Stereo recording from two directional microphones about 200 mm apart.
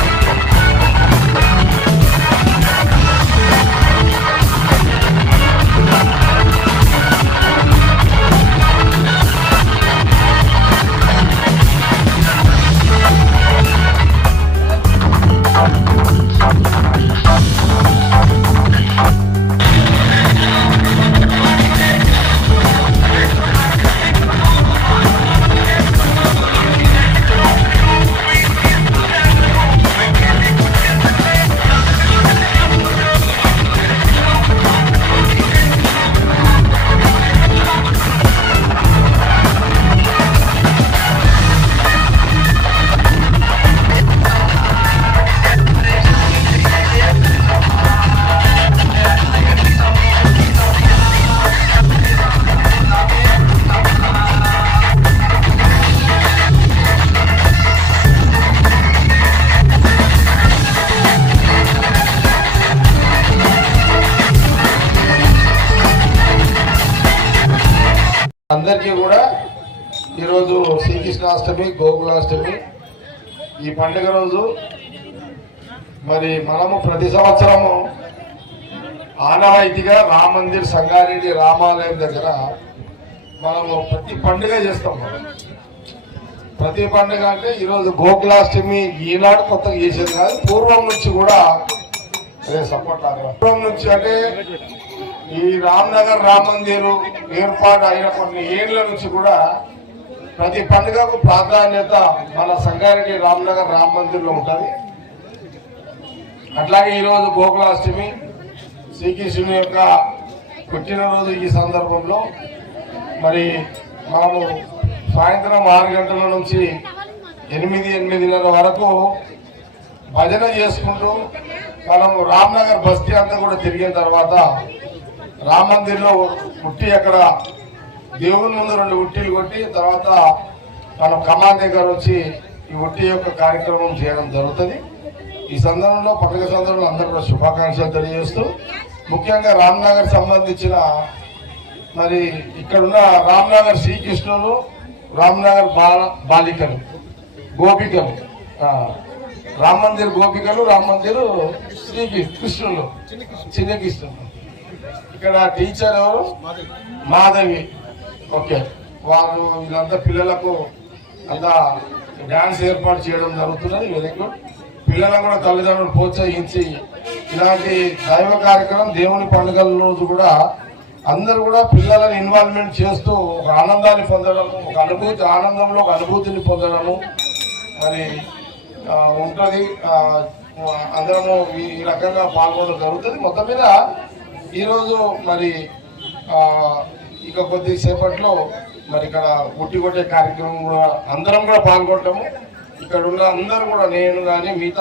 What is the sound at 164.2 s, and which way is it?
A man's voice, 55° left (ahead or behind).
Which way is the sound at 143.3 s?
50° left (ahead or behind).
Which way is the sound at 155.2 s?
50° left (ahead or behind).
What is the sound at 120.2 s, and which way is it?
A man's voice, 50° left (ahead or behind).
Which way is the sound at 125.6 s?
50° left (ahead or behind).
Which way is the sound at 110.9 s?
50° left (ahead or behind).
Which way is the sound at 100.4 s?
50° left (ahead or behind).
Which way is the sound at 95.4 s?
45° left (ahead or behind).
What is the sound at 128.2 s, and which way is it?
A man's voice, 50° left (ahead or behind).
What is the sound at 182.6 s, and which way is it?
A man's voice, 50° left (ahead or behind).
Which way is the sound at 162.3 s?
55° left (ahead or behind).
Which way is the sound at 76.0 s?
50° left (ahead or behind).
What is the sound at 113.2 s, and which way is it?
A man's voice, 50° left (ahead or behind).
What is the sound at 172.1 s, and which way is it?
A man's voice, 50° left (ahead or behind).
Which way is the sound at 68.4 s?
55° left (ahead or behind).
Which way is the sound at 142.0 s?
50° left (ahead or behind).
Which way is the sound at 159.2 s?
55° left (ahead or behind).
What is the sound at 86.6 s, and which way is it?
A man's voice, 50° left (ahead or behind).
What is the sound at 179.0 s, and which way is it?
A man's voice, 50° left (ahead or behind).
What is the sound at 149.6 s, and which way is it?
A man's voice, 50° left (ahead or behind).